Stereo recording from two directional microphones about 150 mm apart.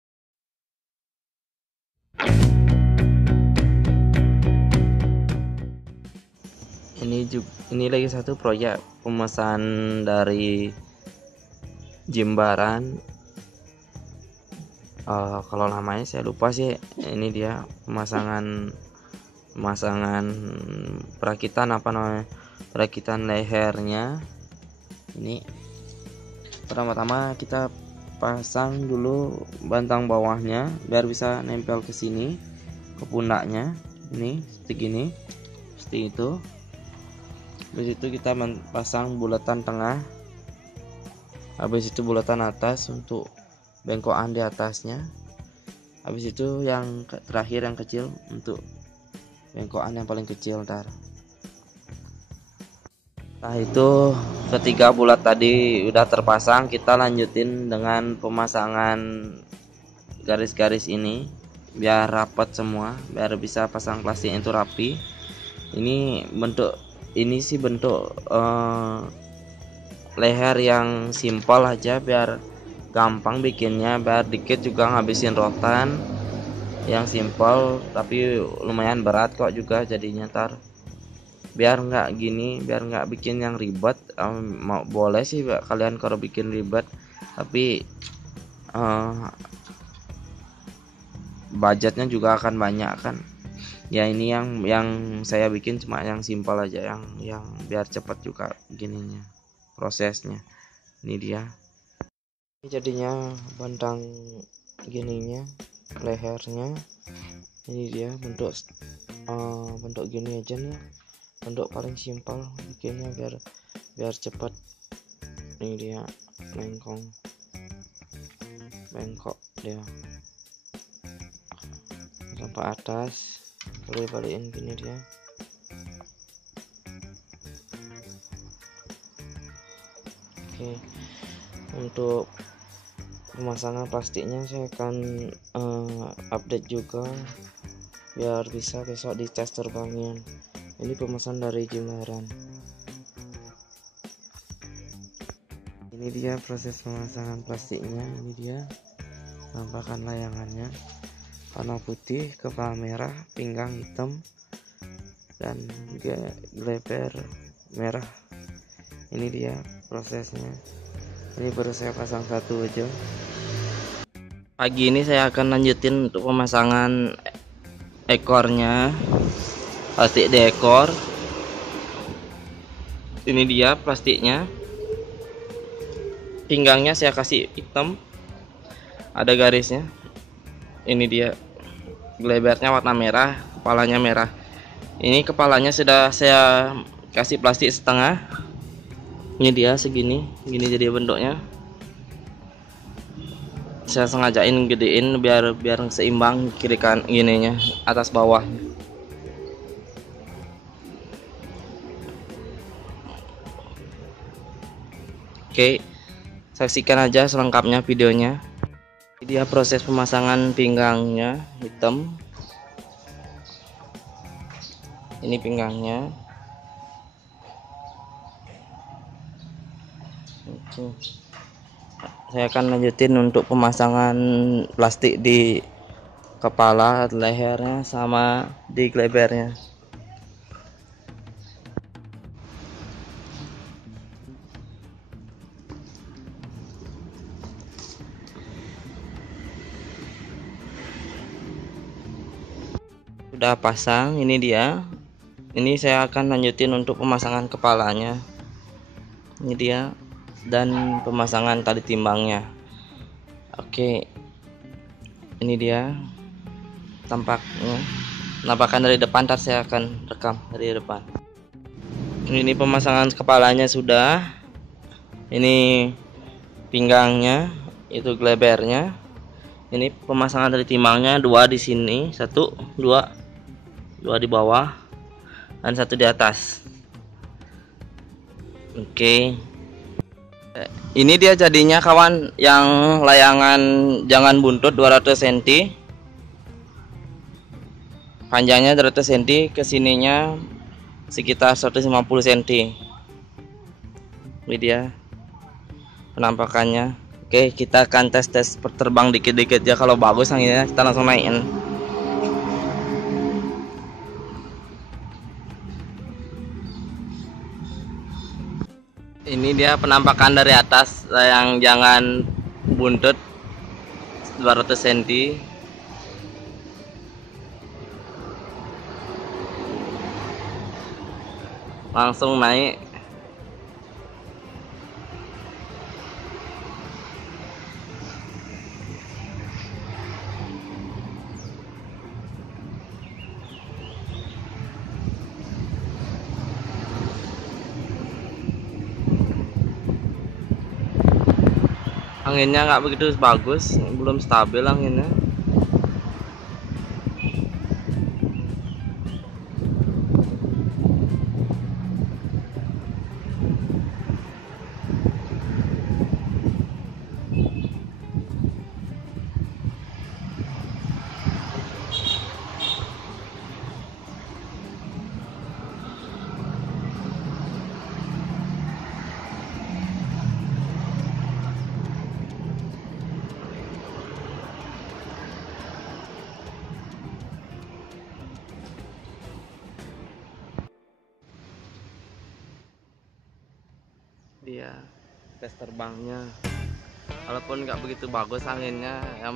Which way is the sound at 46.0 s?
40° left (ahead or behind).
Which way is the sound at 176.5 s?
15° left (ahead or behind).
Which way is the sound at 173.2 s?
5° left (ahead or behind).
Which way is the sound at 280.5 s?
5° left (ahead or behind).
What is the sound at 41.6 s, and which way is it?
Speech, 35° left (ahead or behind).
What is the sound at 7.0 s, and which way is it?
Speech, 5° left (ahead or behind).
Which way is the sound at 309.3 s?
5° left (ahead or behind).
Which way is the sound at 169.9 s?
10° left (ahead or behind).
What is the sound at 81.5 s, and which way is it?
A man's voice, 10° left (ahead or behind).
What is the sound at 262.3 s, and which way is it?
Speech, 5° left (ahead or behind).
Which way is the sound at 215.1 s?
Centre (ahead or behind).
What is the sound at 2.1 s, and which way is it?
Music, centre (ahead or behind).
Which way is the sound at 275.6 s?
15° left (ahead or behind).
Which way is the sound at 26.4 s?
35° left (ahead or behind).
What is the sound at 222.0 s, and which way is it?
Speech, 5° left (ahead or behind).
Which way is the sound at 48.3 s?
25° left (ahead or behind).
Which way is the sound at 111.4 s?
5° right (ahead or behind).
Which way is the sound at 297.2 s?
30° left (ahead or behind).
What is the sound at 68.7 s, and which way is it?
Music, centre (ahead or behind).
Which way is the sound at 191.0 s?
Centre (ahead or behind).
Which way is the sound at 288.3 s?
Centre (ahead or behind).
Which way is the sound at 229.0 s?
10° left (ahead or behind).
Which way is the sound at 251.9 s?
10° left (ahead or behind).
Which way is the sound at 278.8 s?
5° left (ahead or behind).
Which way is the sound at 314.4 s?
Centre (ahead or behind).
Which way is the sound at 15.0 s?
15° left (ahead or behind).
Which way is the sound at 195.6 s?
15° left (ahead or behind).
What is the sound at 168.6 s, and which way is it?
Speech, 20° left (ahead or behind).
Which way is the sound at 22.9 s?
5° left (ahead or behind).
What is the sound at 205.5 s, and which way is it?
Speech, 5° left (ahead or behind).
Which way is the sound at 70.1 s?
5° left (ahead or behind).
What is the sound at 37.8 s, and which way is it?
Speech, 40° left (ahead or behind).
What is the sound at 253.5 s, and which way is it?
Speech, 10° left (ahead or behind).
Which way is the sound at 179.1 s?
5° left (ahead or behind).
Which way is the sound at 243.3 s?
5° left (ahead or behind).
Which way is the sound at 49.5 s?
35° left (ahead or behind).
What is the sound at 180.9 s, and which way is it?
Speech, 5° left (ahead or behind).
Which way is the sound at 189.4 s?
20° left (ahead or behind).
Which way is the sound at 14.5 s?
Centre (ahead or behind).